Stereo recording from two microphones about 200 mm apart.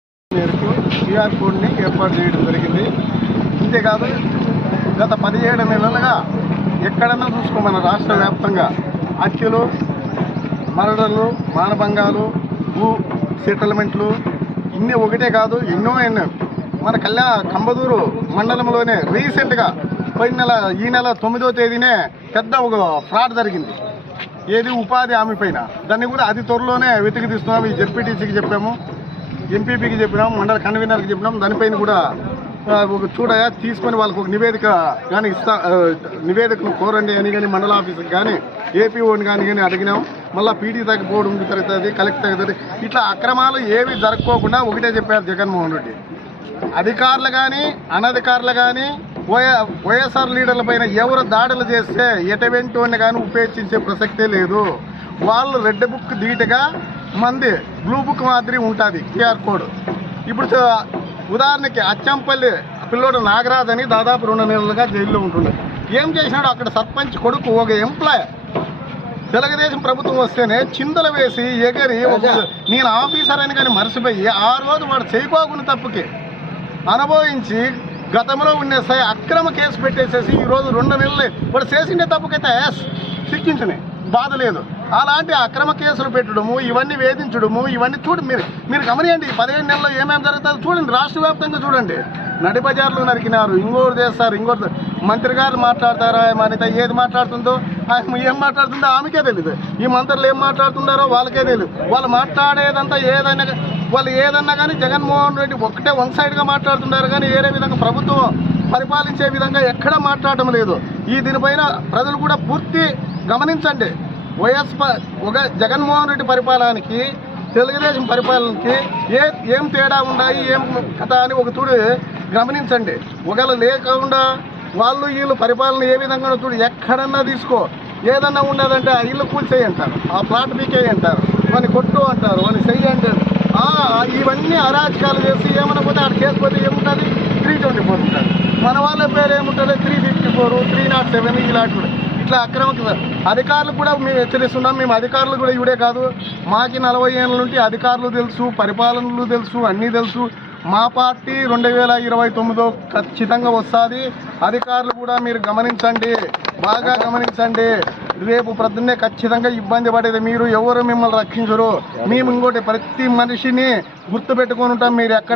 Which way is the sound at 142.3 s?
5° right (ahead or behind).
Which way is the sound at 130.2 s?
5° right (ahead or behind).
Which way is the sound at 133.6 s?
10° right (ahead or behind).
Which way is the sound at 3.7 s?
5° right (ahead or behind).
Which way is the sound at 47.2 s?
5° right (ahead or behind).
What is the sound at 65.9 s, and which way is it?
Speech, 5° right (ahead or behind).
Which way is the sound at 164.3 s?
5° right (ahead or behind).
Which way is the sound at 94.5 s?
10° right (ahead or behind).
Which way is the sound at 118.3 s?
10° right (ahead or behind).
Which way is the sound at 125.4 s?
10° right (ahead or behind).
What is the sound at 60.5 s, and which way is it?
A man's voice, 5° right (ahead or behind).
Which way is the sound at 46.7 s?
5° right (ahead or behind).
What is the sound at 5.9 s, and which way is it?
Speech, 5° right (ahead or behind).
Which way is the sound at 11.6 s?
10° right (ahead or behind).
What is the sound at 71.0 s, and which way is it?
A man's voice, centre (ahead or behind).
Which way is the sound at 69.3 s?
Centre (ahead or behind).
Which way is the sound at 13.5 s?
5° right (ahead or behind).